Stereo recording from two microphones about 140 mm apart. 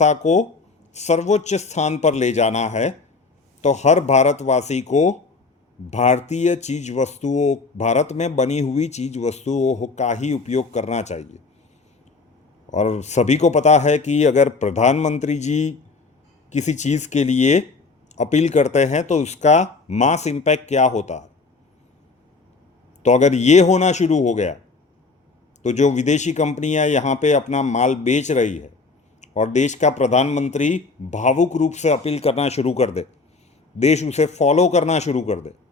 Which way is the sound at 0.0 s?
55° left (ahead or behind).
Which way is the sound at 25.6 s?
55° left (ahead or behind).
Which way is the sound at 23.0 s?
55° left (ahead or behind).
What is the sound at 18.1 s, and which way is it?
Speech, 55° left (ahead or behind).